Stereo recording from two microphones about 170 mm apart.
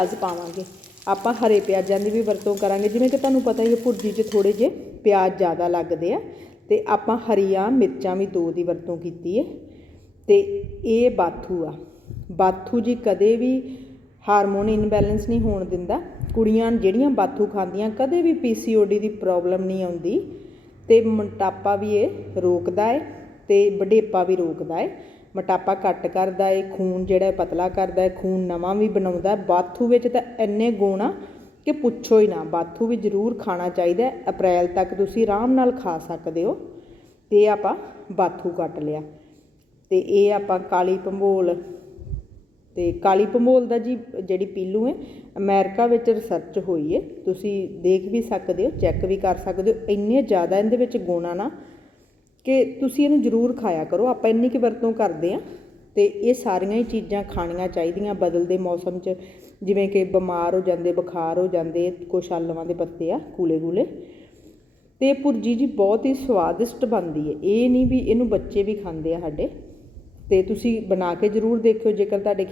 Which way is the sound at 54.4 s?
5° right (ahead or behind).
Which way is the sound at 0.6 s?
5° right (ahead or behind).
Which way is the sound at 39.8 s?
5° right (ahead or behind).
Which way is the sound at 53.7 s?
10° right (ahead or behind).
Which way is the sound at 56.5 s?
5° right (ahead or behind).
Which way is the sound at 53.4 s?
30° right (ahead or behind).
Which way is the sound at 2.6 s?
20° right (ahead or behind).